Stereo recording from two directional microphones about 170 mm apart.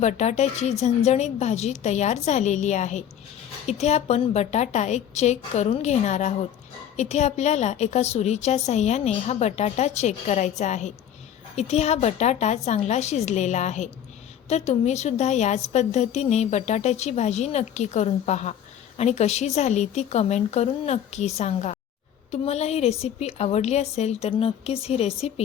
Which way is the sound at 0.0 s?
40° left (ahead or behind).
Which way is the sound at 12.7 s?
40° left (ahead or behind).